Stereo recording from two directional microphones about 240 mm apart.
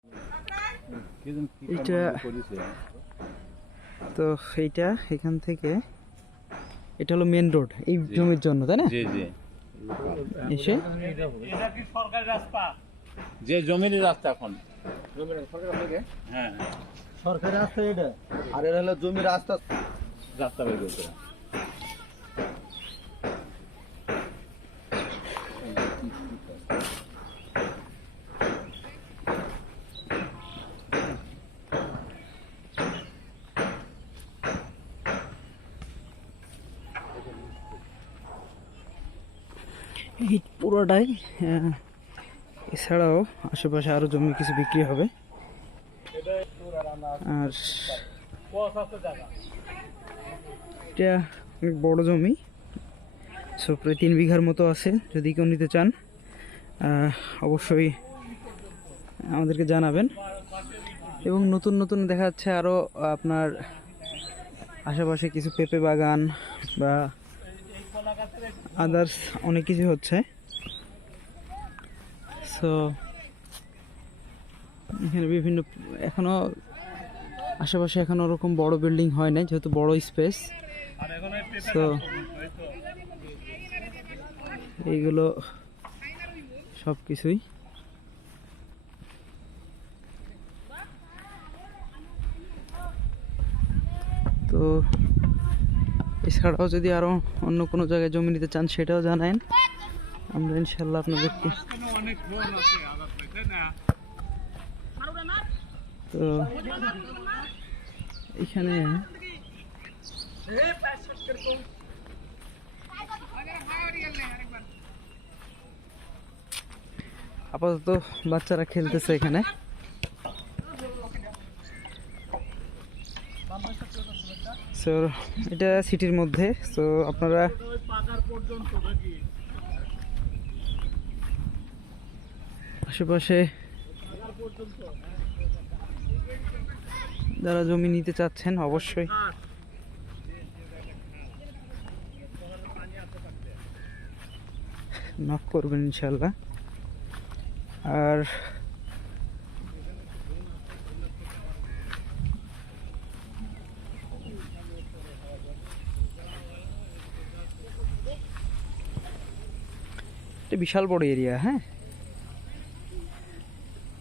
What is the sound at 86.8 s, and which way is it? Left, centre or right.
Speech, left.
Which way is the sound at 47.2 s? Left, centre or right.
Centre.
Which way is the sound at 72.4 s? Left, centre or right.
Left.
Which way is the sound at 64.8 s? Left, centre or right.
Centre.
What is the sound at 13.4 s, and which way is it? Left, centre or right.
A man's voice, right.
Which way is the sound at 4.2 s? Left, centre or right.
Centre.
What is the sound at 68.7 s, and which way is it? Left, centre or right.
Speech, left.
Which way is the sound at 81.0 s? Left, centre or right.
Left.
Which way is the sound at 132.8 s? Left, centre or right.
Left.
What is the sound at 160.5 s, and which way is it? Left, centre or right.
Speech, centre.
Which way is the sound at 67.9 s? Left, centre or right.
Left.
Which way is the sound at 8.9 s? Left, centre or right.
Centre.